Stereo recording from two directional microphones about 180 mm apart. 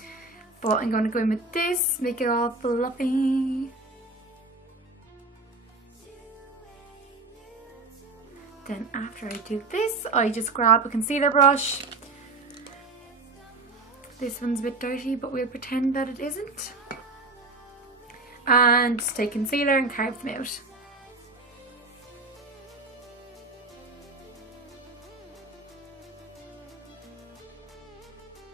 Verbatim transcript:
But I'm going to go in with this, make it all fluffy. Then after I do this, I just grab a concealer brush. This one's a bit dirty, but we'll pretend that it isn't. And just take concealer and carve them out.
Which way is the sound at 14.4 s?
50° left (ahead or behind).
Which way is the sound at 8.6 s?
45° left (ahead or behind).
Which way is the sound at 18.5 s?
55° left (ahead or behind).